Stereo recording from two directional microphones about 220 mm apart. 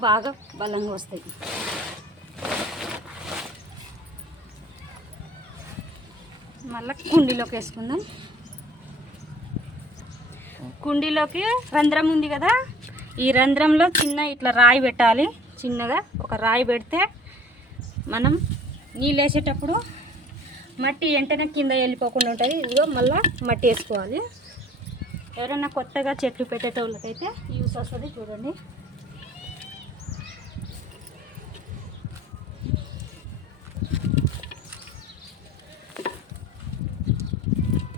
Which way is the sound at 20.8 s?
55° right (ahead or behind).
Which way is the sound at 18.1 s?
15° right (ahead or behind).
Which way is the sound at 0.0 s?
20° right (ahead or behind).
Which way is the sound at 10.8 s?
Centre (ahead or behind).